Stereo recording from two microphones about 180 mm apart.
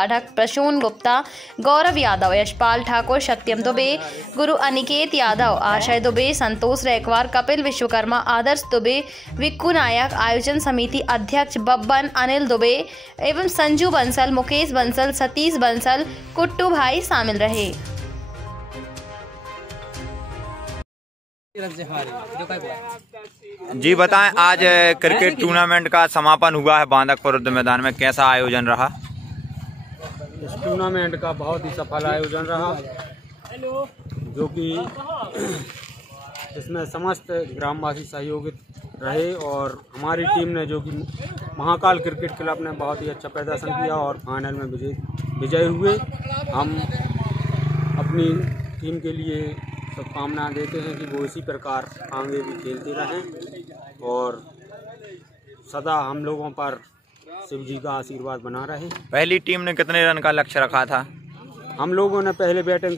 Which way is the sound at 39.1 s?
30° left (ahead or behind).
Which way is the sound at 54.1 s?
15° left (ahead or behind).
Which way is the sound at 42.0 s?
25° left (ahead or behind).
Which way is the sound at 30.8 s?
25° left (ahead or behind).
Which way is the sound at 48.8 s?
30° left (ahead or behind).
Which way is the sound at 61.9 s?
15° left (ahead or behind).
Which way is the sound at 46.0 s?
55° right (ahead or behind).